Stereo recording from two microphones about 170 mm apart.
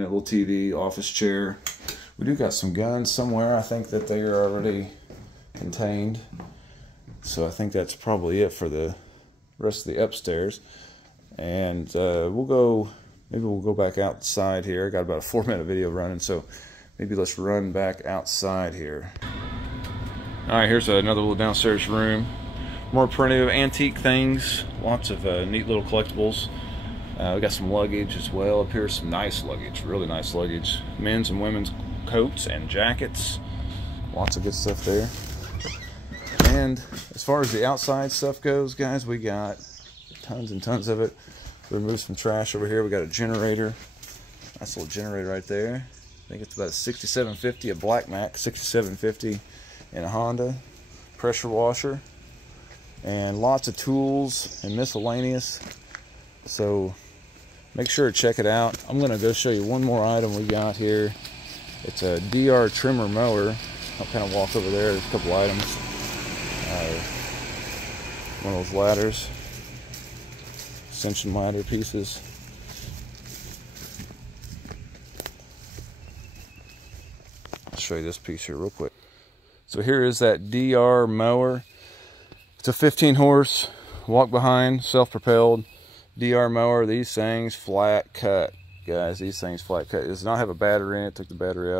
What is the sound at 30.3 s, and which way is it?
Speech, 25° left (ahead or behind).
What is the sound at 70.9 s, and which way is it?
Speech, 35° left (ahead or behind).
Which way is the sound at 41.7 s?
30° left (ahead or behind).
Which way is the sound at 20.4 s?
10° left (ahead or behind).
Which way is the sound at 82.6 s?
20° left (ahead or behind).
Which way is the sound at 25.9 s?
35° left (ahead or behind).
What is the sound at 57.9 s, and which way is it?
Speech, 25° left (ahead or behind).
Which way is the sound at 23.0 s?
15° left (ahead or behind).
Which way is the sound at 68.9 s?
25° left (ahead or behind).